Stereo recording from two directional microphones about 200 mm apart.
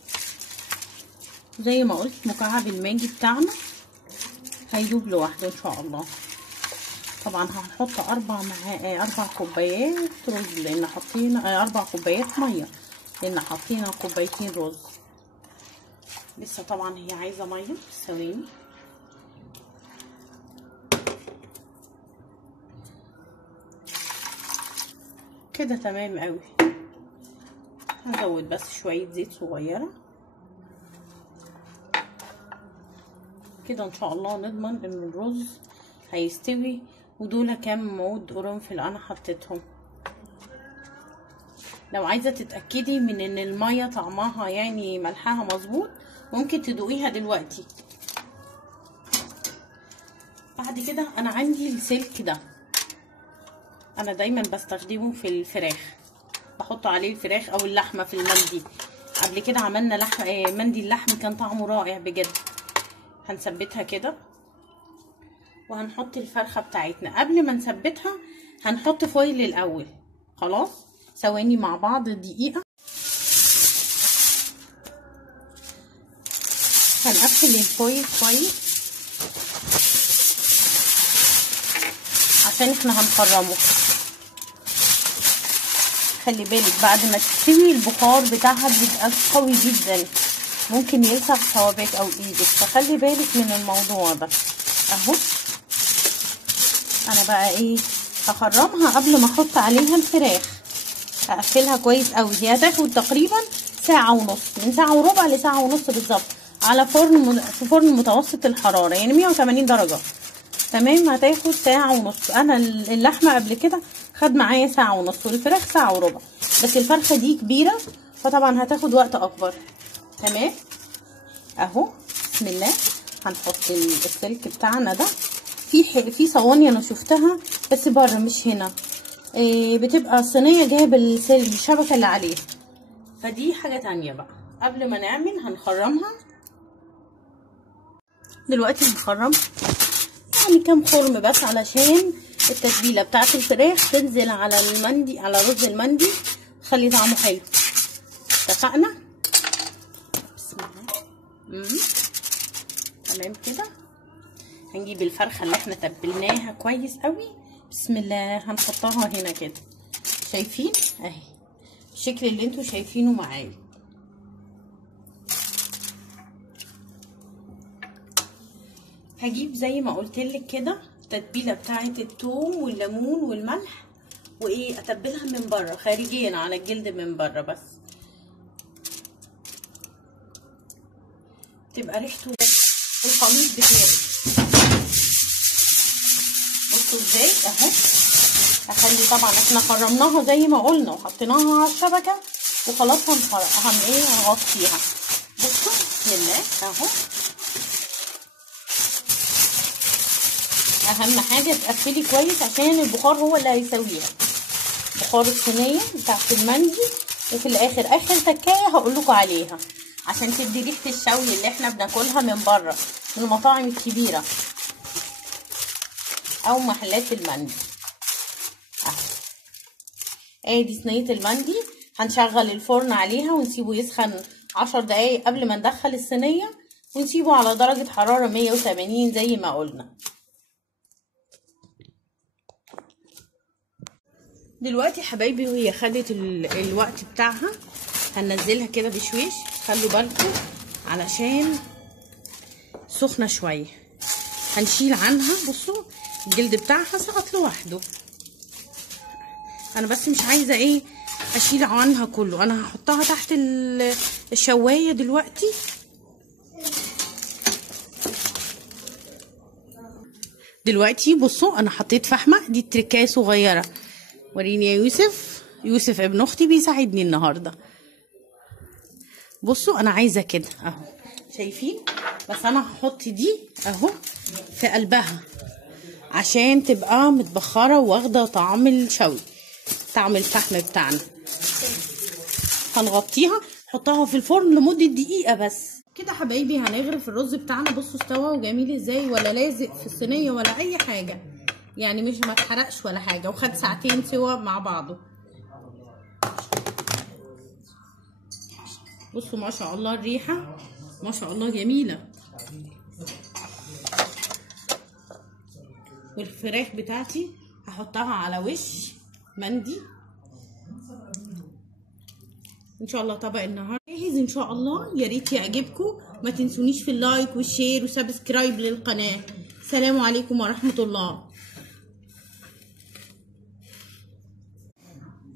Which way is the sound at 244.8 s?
50° right (ahead or behind).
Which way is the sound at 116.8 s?
15° left (ahead or behind).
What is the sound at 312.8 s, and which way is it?
A woman's voice, 35° right (ahead or behind).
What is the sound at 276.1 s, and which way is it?
Speech, 30° right (ahead or behind).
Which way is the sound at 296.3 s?
15° right (ahead or behind).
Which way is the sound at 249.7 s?
55° right (ahead or behind).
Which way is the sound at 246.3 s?
50° right (ahead or behind).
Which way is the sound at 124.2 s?
15° left (ahead or behind).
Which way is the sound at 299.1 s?
35° right (ahead or behind).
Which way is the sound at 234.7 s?
40° right (ahead or behind).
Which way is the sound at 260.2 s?
50° right (ahead or behind).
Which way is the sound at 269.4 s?
45° right (ahead or behind).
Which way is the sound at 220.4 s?
25° left (ahead or behind).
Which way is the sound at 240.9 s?
50° right (ahead or behind).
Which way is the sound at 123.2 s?
30° left (ahead or behind).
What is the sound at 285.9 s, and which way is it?
Speech, 20° right (ahead or behind).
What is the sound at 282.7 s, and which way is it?
Speech, 35° right (ahead or behind).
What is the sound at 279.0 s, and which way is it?
Speech, 30° right (ahead or behind).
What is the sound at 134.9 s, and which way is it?
A woman's voice, 35° left (ahead or behind).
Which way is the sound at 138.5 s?
10° left (ahead or behind).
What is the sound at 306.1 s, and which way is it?
A woman's voice, 40° right (ahead or behind).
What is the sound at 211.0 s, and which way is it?
Speech, 20° left (ahead or behind).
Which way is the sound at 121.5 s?
10° left (ahead or behind).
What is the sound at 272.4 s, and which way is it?
Speech, 40° right (ahead or behind).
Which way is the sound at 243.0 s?
50° right (ahead or behind).